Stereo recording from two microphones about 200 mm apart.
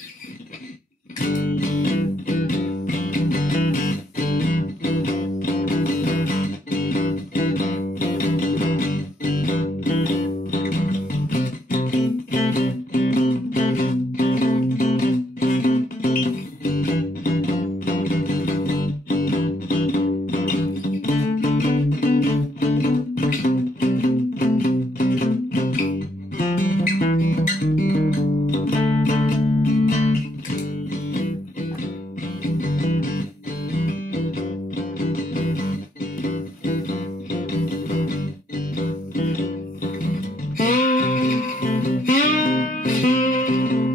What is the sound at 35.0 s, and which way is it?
Music, 45° left (ahead or behind).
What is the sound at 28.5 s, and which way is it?
Music, 40° left (ahead or behind).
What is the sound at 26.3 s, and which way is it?
Guitar, 45° left (ahead or behind).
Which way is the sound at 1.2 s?
45° left (ahead or behind).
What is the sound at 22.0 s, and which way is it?
Music, 45° left (ahead or behind).